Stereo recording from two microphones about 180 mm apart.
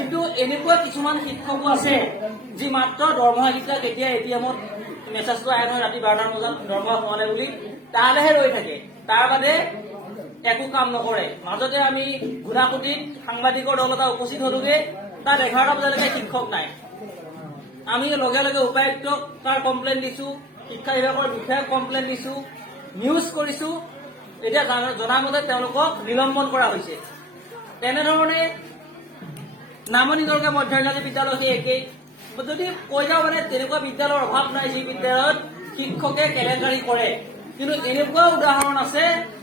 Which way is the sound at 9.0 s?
20° left (ahead or behind).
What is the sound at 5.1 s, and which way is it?
A woman's voice, 25° left (ahead or behind).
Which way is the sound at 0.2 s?
25° left (ahead or behind).